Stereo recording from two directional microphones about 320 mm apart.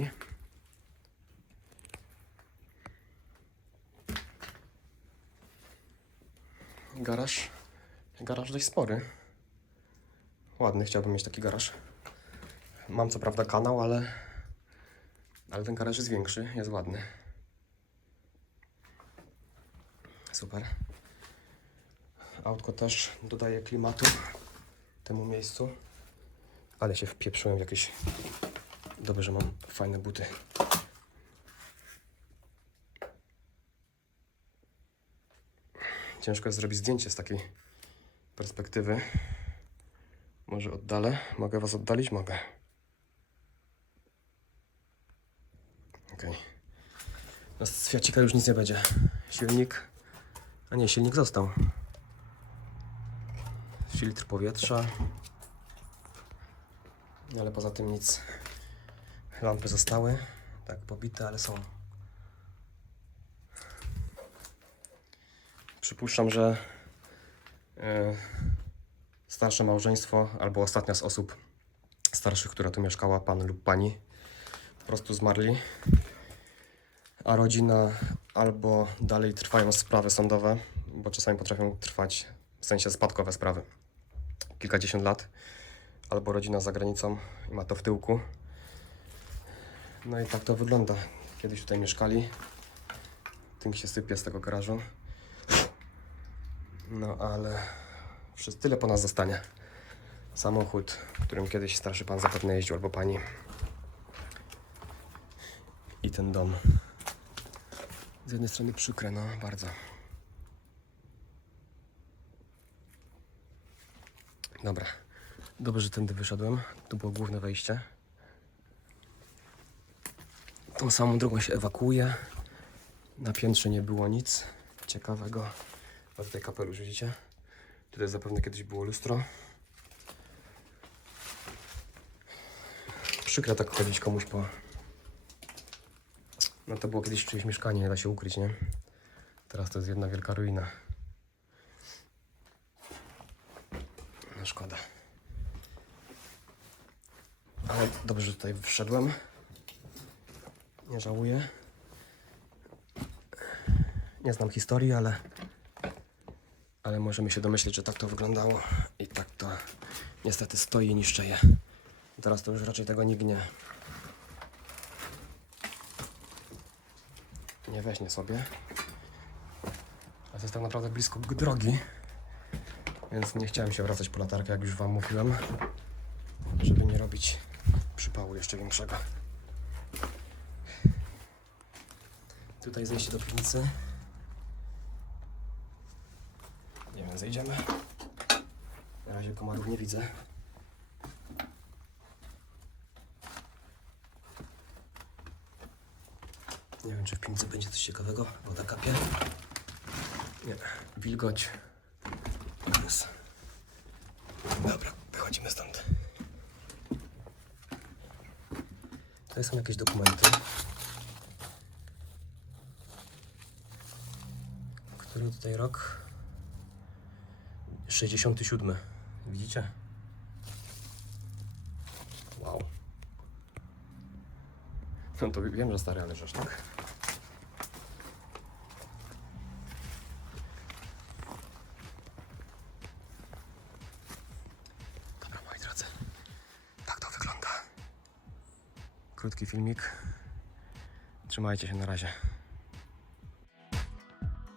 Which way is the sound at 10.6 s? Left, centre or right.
Centre.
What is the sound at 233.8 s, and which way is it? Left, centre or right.
Music, centre.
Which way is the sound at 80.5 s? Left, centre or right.
Left.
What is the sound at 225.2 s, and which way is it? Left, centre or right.
Speech, centre.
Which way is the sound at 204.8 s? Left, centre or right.
Left.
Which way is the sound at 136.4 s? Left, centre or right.
Centre.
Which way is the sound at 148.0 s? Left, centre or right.
Centre.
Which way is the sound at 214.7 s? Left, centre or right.
Centre.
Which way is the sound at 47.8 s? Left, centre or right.
Centre.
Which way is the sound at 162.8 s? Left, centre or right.
Left.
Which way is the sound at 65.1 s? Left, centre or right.
Centre.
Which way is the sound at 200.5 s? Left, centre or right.
Centre.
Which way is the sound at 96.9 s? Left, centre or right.
Centre.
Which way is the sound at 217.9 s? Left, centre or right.
Centre.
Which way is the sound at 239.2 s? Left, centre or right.
Centre.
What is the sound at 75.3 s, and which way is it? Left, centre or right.
Speech, left.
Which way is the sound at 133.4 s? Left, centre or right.
Centre.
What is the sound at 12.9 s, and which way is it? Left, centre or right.
Speech, centre.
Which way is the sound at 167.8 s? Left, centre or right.
Centre.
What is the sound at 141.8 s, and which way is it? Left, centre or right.
Snort, centre.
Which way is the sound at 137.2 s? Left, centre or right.
Centre.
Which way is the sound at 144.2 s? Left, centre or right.
Centre.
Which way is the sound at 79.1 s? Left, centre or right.
Left.